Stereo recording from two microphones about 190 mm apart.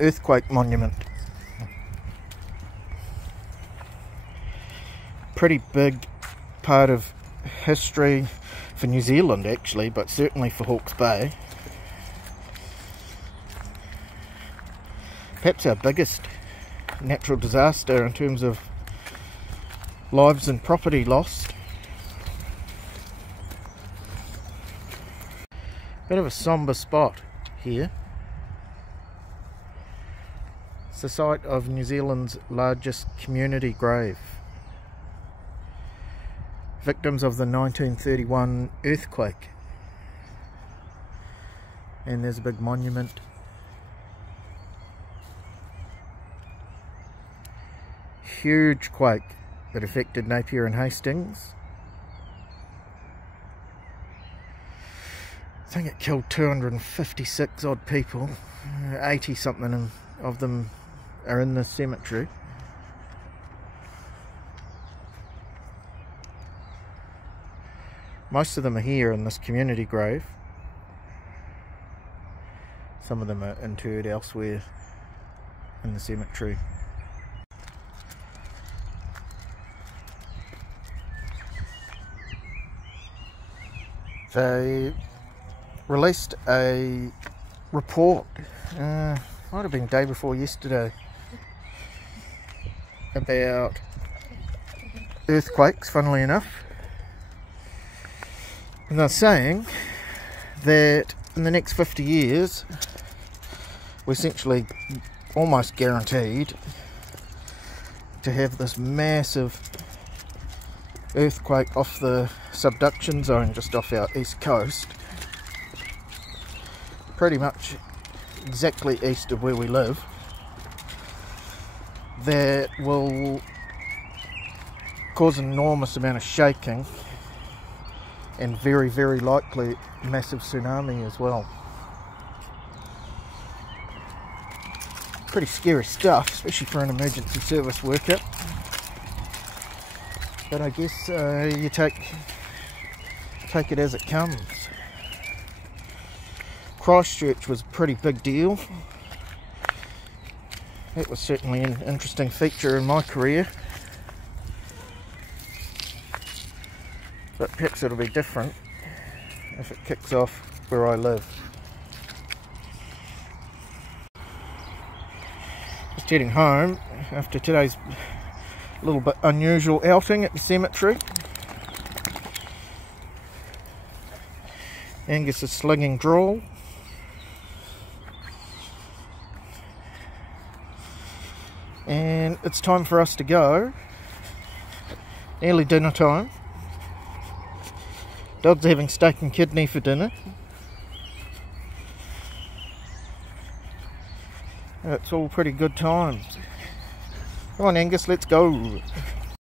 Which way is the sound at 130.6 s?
5° left (ahead or behind).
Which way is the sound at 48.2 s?
10° left (ahead or behind).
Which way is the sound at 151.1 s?
Centre (ahead or behind).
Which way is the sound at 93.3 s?
15° left (ahead or behind).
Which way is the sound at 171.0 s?
10° left (ahead or behind).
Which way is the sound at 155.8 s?
Centre (ahead or behind).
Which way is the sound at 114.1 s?
15° left (ahead or behind).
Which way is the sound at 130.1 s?
25° left (ahead or behind).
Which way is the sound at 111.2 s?
Centre (ahead or behind).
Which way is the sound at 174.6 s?
Centre (ahead or behind).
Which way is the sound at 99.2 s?
15° left (ahead or behind).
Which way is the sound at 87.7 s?
Centre (ahead or behind).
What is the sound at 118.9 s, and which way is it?
Speech, 5° right (ahead or behind).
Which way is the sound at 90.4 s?
15° left (ahead or behind).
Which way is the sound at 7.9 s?
5° right (ahead or behind).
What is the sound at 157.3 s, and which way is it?
Speech, 10° left (ahead or behind).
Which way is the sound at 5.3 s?
10° right (ahead or behind).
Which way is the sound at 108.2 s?
Centre (ahead or behind).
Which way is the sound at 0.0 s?
5° right (ahead or behind).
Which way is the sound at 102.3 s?
Centre (ahead or behind).